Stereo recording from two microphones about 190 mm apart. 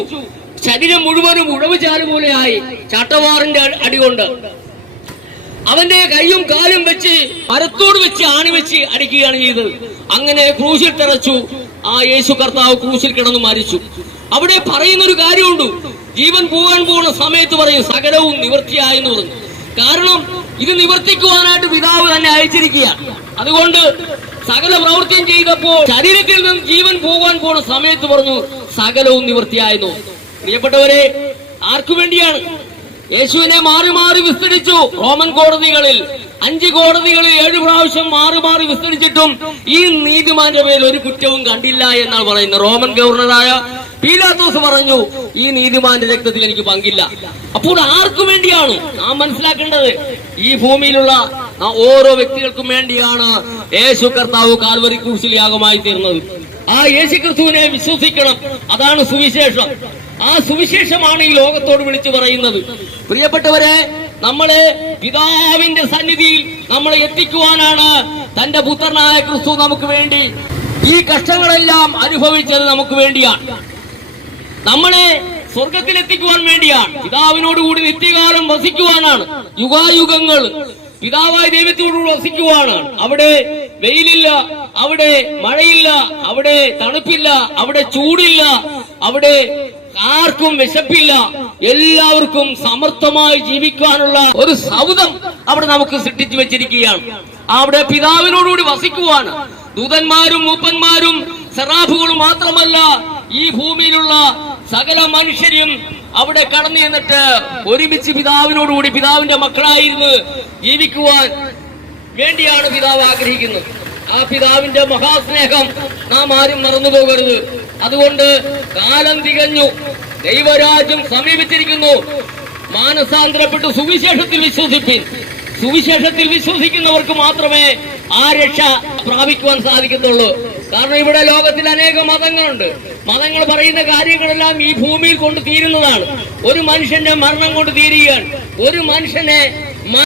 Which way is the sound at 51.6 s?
Centre (ahead or behind).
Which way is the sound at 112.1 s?
40° left (ahead or behind).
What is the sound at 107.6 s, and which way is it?
A man's voice, 10° right (ahead or behind).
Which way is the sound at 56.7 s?
45° left (ahead or behind).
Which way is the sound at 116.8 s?
50° left (ahead or behind).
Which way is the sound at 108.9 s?
15° left (ahead or behind).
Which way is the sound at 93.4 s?
35° left (ahead or behind).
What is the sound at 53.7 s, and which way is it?
A man's voice, centre (ahead or behind).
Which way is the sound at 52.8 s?
15° right (ahead or behind).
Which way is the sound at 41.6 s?
10° right (ahead or behind).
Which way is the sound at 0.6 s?
40° right (ahead or behind).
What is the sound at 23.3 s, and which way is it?
A man's voice, 30° left (ahead or behind).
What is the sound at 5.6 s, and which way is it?
A man's voice, 45° right (ahead or behind).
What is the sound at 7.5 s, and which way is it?
A man's voice, 30° right (ahead or behind).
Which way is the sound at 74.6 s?
30° left (ahead or behind).